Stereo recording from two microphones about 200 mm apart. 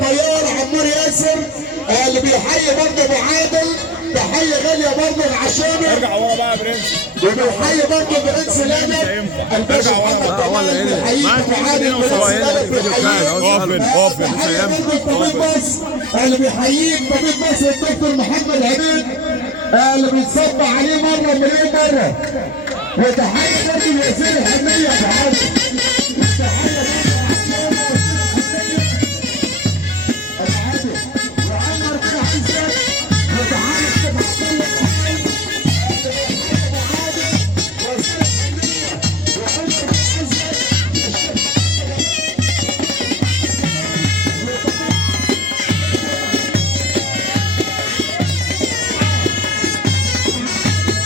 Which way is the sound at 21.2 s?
45° left (ahead or behind).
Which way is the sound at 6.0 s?
55° right (ahead or behind).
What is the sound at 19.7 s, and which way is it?
A man's voice, 35° left (ahead or behind).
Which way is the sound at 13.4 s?
60° right (ahead or behind).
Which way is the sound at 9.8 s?
60° right (ahead or behind).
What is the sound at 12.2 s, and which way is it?
Speech, 10° right (ahead or behind).